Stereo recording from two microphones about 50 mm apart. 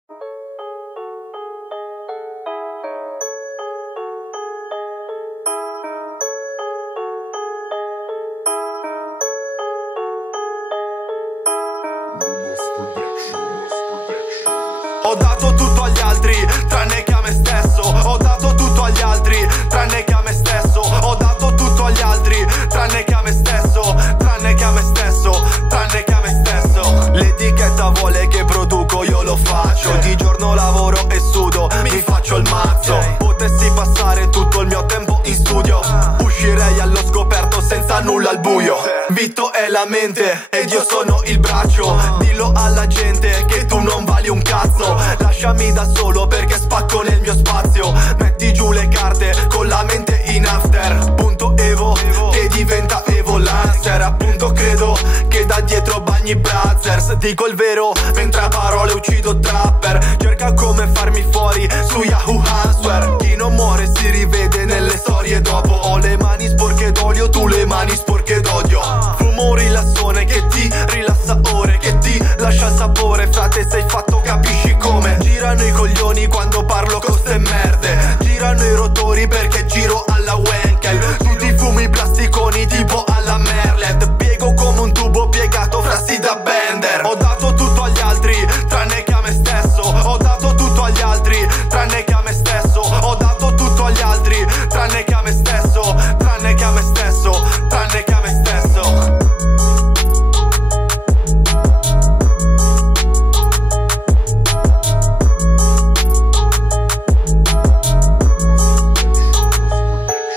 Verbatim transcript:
Ho dato tutto agli altri, tranne che a me stesso. Ho dato tutto agli altri, tranne che a me stesso. Ho dato tutto agli altri, tranne che a me stesso. Tranne che a me stesso, tranne che a me stesso. L'etichetta vuole che produco, io lo faccio. Di giorno lavoro e sudo, mi faccio il mazzo. Potessi passare tutto il mio tempo in studio, uscirei allo scoperto senza nulla al buio. Vito è la mente ed io sono il braccio. Dillo alla gente che tu non vali un cazzo. Lasciami da solo perché spacco nel mio spazio. Metti giù le carte con la mente in after. Punto Evo che diventa Evo Lancer. Appunto credo che da dietro bagni Brazzers. Dico il vero mentre a parole uccido trapper. Cerca come farmi fuori su Yahoo Answer. Chi non muore si rivede nelle storie dopo. Ho le mani sporche d'olio, tu le mani sporche d'odio. Fumo un rilassone che ti rilassa ore, che ti lascia il sapore. Frate sei fatto, capisci come? Girano i coglioni quando parlo con ste merde. Girano i rotori perché giro alla Wenkel. Tu ti fumi plasticoni tipo alla Merlet. Piego come un tubo piegato frassi da Bender. Ho dato tutto agli altri, tranne che a me stesso. Ho dato tutto agli altri, tranne che a me stesso. Ho dato tutto agli altri, tranne che a me stesso. Tranne che a me stesso, tranne che a me stesso.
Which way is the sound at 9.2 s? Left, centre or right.
Right.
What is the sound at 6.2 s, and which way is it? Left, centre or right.
Music, right.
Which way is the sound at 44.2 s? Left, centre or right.
Right.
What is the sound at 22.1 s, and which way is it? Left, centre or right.
Music, right.